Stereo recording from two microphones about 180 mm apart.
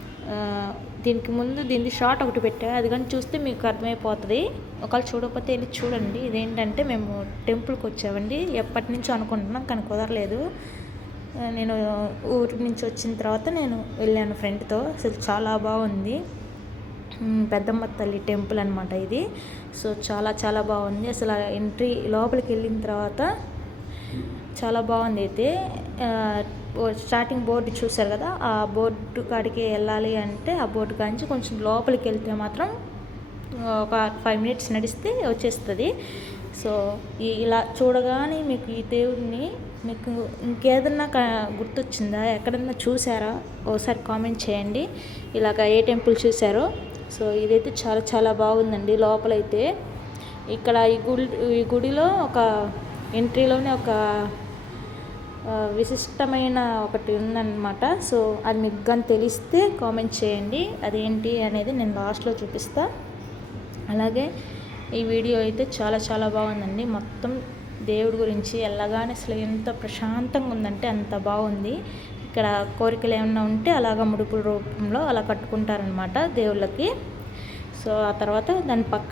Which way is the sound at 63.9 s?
10° left (ahead or behind).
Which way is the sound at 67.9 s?
5° left (ahead or behind).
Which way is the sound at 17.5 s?
15° left (ahead or behind).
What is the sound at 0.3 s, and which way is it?
A woman's voice, 15° left (ahead or behind).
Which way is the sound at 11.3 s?
10° left (ahead or behind).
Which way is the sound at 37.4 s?
10° left (ahead or behind).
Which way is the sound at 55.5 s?
10° left (ahead or behind).